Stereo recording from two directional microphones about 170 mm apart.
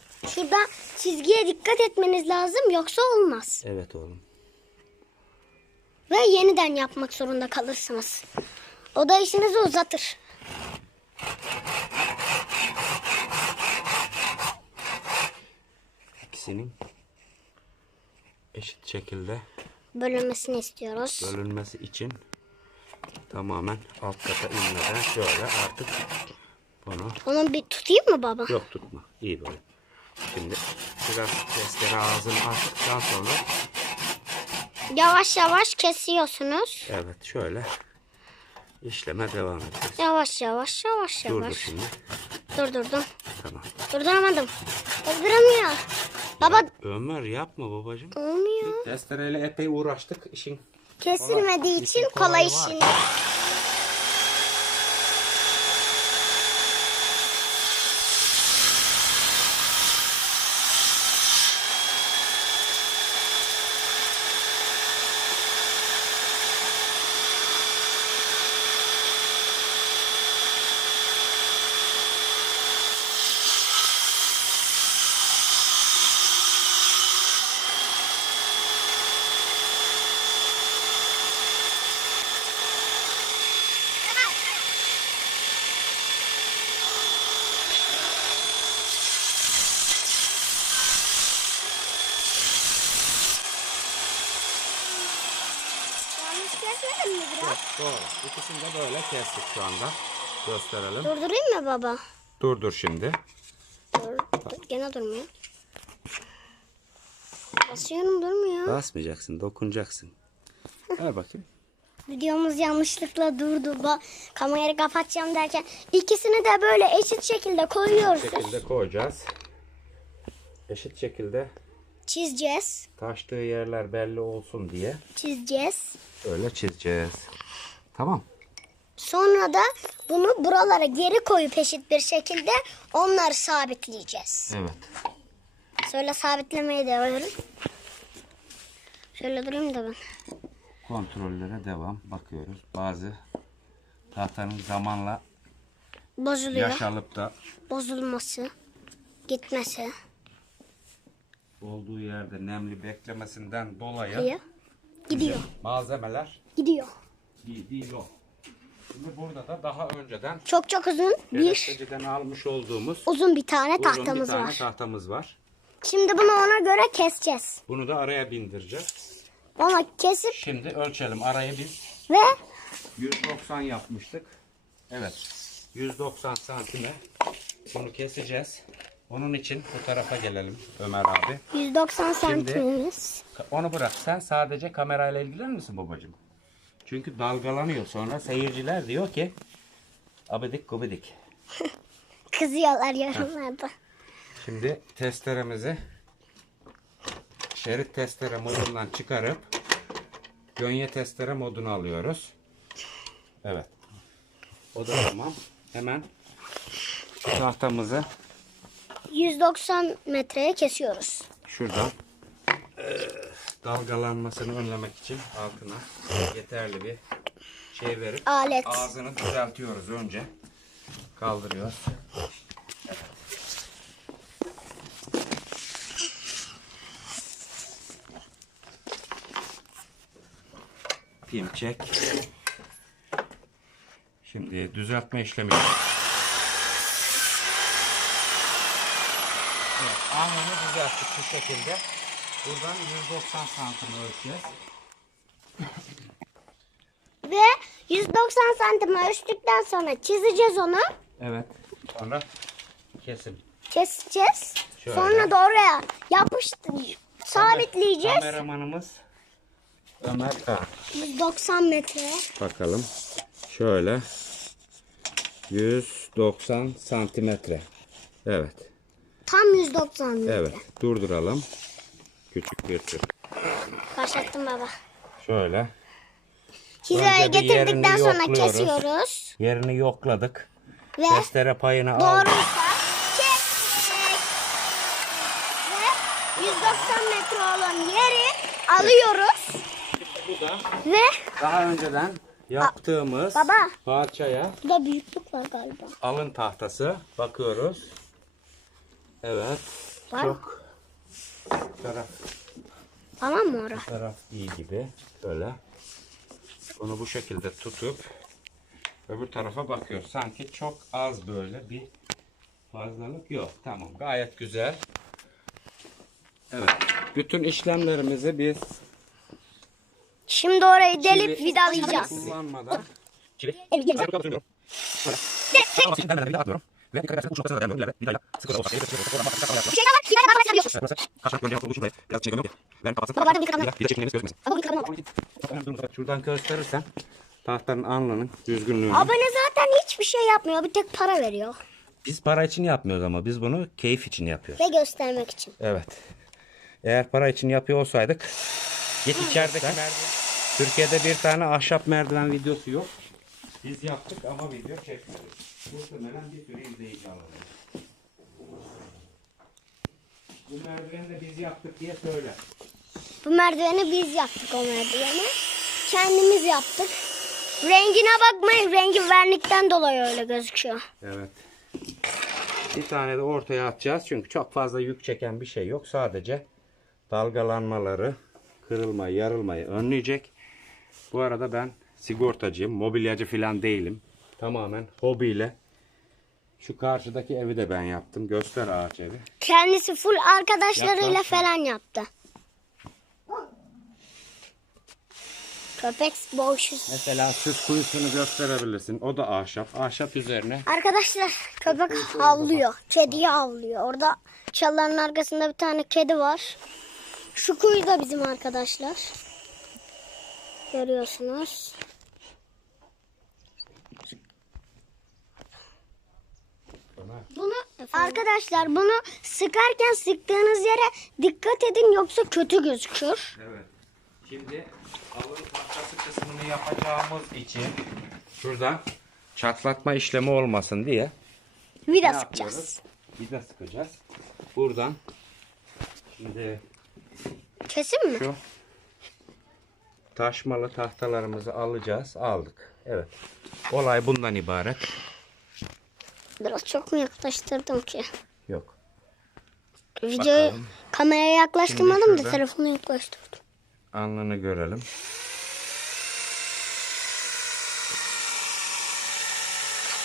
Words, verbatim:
Şurada çizgiye dikkat etmeniz lazım, yoksa olmaz. Evet oğlum. Ve yeniden yapmak zorunda kalırsınız. O da işinizi uzatır. İkisinin eşit şekilde bölünmesini istiyoruz. Bölünmesi için tamamen alt kata inmeden şöyle artık bunu. Onu bir tutayım mı baba? Yok, tutma. İyi böyle. Şimdi biraz testere ağzını açtıktan sonra yavaş yavaş kesiyorsunuz. Evet, şöyle işleme devam edeceğiz. Yavaş yavaş yavaş yavaş. Durdur şimdi. Durdurdum. Tamam. Durduramadım. Durduramıyor. Baba. Ömer yapma babacığım. Olmuyor. Testereyle epey uğraştık. İşin kesilmediği kolay, için kolay işin. Evet, doğru. İkisini de böyle kestik şu anda. Gösterelim. Durdurayım mı baba? Durdur şimdi. Dur, dur. Gene durmuyor. Basıyorum, durmuyor. Basmayacaksın, dokunacaksın. Ver bakayım. Videomuz yanlışlıkla durdu. Bak, kamerayı kapatacağım derken ikisini de böyle eşit şekilde koyuyoruz. Eşit şekilde koyacağız. Eşit şekilde çizeceğiz. Taştığı yerler belli olsun diye çizeceğiz. Öyle çizeceğiz. Tamam. Sonra da bunu buralara geri koyup eşit bir şekilde onları sabitleyeceğiz. Evet. Şöyle sabitlemeye devam edelim. Şöyle durayım da ben. Kontrollere devam. Bakıyoruz. Bazı tahtanın zamanla bozuluyor. Yaşalıp da bozulması, gitmesi. Olduğu yerde nemli beklemesinden dolayı gidiyor. Malzemeler gidiyor. Gidiyor. Şimdi burada da daha önceden çok çok uzun bir almış olduğumuz uzun bir tane uzun tahtamız bir tane var. tahtamız var. Şimdi bunu ona göre keseceğiz. Bunu da araya bindireceğiz. Ona kesip şimdi ölçelim arayı biz. Ve yüz doksan yapmıştık. Evet. yüz doksan santime bunu keseceğiz. Onun için bu tarafa gelelim Ömer abi. yüz doksan santimimiz. Onu bırak. Sen sadece kamerayla ilgilenir misin babacığım? Çünkü dalgalanıyor. Sonra seyirciler diyor ki abidik gubidik. Kızıyorlar yorumlarda. Şimdi testeremizi şerit testere modundan çıkarıp gönye testere modunu alıyoruz. Evet. O da tamam. Hemen tahtamızı yüz doksan metreye kesiyoruz. Şuradan e, dalgalanmasını önlemek için altına yeterli bir şey verip alet. Ağzını düzeltiyoruz önce. Kaldırıyoruz. Evet. Pim çek. Şimdi düzeltme işlemi. Evet, ağzını düzelttik şu şekilde. Buradan yüz doksan santim ölçeceğiz. Ve yüz doksan santim ölçtükten sonra çizeceğiz onu. Evet. Sonra kesim. Keseceğiz. Şöyle. Sonra da oraya yapıştır, sabitleyeceğiz. Kameramanımız Ömer Kağan. yüz doksan metre. Bakalım. Şöyle. yüz doksan santimetre. Evet. Tam yüz doksan metre. Evet. Durduralım. Küçük bir tür. Başlattım baba. Şöyle. Hizaya getirdikten sonra kesiyoruz. Yerini yokladık. Ve testere payını aldık. Doğruysa çek çek. Ve yüz doksan metre olan yeri alıyoruz. Bu da ve daha önceden yaptığımız baba, parçaya burada büyüklük var galiba. Alın tahtası. Bakıyoruz. Evet. Var. Çok taraf. Tamam mı orası? Taraf iyi gibi. Böyle. Onu bu şekilde tutup öbür tarafa bakıyoruz. Sanki çok az böyle bir fazlalık yok. Tamam. Gayet güzel. Evet. Bütün işlemlerimizi biz şimdi orayı delip çivi, vidalayacağız. Kullanmadan. Çivi. Ve dikkat ederseniz uç noktasına dayanmıyorum. İleride vidayla sıkı da olsak. Kaçak önce yaptığı uçun buraya biraz çekemiyorum ki. Ben kapatsın. Vida çekimleriniz gözükmesin. Şuradan gösterirsen tahtanın alnının düzgünlüğünü. Abone zaten hiçbir şey yapmıyor. Bir tek para veriyor. Biz para için yapmıyoruz ama biz bunu keyif için yapıyoruz. Ve göstermek için. Evet. Eğer para için yapıyor olsaydık git içerideki merdiven. Türkiye'de bir tane ahşap merdiven videosu yok. Biz yaptık ama video çekmedik. Muhtemelen bir sürü izleyici alalım. Bu merdiveni de biz yaptık diye söyle. Bu merdiveni biz yaptık, o merdiveni. Kendimiz yaptık. Rengine bakmayın. Rengi vernikten dolayı öyle gözüküyor. Evet. Bir tane de ortaya atacağız. Çünkü çok fazla yük çeken bir şey yok. Sadece dalgalanmaları, kırılmayı, yarılmayı önleyecek. Bu arada ben sigortacıyım. Mobilyacı falan değilim. Tamamen hobiyle. Şu karşıdaki evi de ben yaptım. Göster ağaç evi. Kendisi full arkadaşlarıyla Yaklaş falan yaptı. Köpek boğuşuz. Mesela süs kuyusunu gösterebilirsin. O da ahşap. Ahşap üzerine. Arkadaşlar köpek havlıyor. Kediyi havlıyor. Orada çalıların arkasında bir tane kedi var. Şu kuyu da bizim arkadaşlar. Görüyorsunuz. Bunu arkadaşlar bunu sıkarken sıktığınız yere dikkat edin, yoksa kötü gözükür. Evet. Şimdi alın tahtası kısmını yapacağımız için şuradan çatlatma işlemi olmasın diye vida sıkacağız. Vida sıkacağız. Buradan şimdi kesin mi? Şu taşmalı tahtalarımızı alacağız. Aldık. Evet. Olay bundan ibaret. Biraz çok mu yaklaştırdım ki? Yok. Videoyu bakalım. Kameraya yaklaştırmadım da telefonu yaklaştırdım. Alnını görelim.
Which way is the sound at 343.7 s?
10° left (ahead or behind).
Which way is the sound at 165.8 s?
5° left (ahead or behind).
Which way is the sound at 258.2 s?
10° right (ahead or behind).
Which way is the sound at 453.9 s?
10° right (ahead or behind).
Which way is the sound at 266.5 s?
45° left (ahead or behind).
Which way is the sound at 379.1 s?
5° right (ahead or behind).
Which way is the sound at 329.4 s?
20° right (ahead or behind).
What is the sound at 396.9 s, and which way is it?
Speech, 45° left (ahead or behind).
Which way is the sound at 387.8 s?
5° right (ahead or behind).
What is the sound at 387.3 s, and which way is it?
Speech, 20° right (ahead or behind).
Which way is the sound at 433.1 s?
20° right (ahead or behind).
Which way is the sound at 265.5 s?
25° left (ahead or behind).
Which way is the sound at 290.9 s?
10° right (ahead or behind).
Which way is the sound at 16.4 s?
30° left (ahead or behind).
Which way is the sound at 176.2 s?
25° left (ahead or behind).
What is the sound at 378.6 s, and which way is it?
Speech, 20° right (ahead or behind).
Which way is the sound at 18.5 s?
Centre (ahead or behind).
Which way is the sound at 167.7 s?
50° left (ahead or behind).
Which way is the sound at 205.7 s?
45° right (ahead or behind).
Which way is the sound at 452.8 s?
60° left (ahead or behind).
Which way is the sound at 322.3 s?
10° right (ahead or behind).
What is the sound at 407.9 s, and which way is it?
Speech, 15° left (ahead or behind).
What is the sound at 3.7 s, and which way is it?
Speech, 20° left (ahead or behind).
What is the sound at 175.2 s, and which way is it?
Speech, 25° left (ahead or behind).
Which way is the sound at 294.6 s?
35° left (ahead or behind).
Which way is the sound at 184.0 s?
20° right (ahead or behind).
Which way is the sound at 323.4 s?
5° left (ahead or behind).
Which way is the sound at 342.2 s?
70° left (ahead or behind).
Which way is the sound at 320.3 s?
5° left (ahead or behind).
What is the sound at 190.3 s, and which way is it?
Speech, 5° left (ahead or behind).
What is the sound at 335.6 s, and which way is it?
Speech, 10° left (ahead or behind).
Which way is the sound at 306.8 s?
15° right (ahead or behind).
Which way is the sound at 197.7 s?
20° right (ahead or behind).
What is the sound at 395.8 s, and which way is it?
Speech, centre (ahead or behind).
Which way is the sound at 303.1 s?
5° right (ahead or behind).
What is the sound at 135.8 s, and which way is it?
Speech, 5° right (ahead or behind).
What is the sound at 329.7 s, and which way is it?
Speech, 5° right (ahead or behind).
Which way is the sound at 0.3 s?
5° right (ahead or behind).